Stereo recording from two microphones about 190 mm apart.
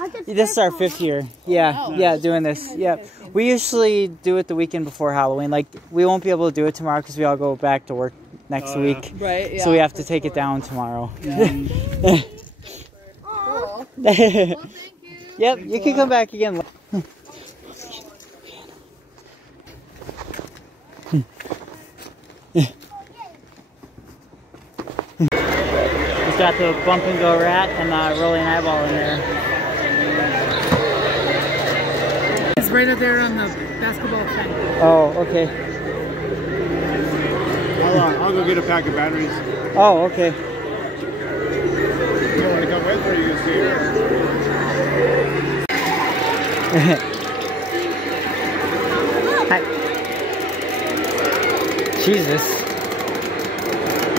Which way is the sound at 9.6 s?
35° right (ahead or behind).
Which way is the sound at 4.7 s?
Centre (ahead or behind).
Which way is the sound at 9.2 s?
45° right (ahead or behind).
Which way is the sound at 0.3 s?
40° right (ahead or behind).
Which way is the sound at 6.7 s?
20° right (ahead or behind).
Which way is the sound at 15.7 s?
25° right (ahead or behind).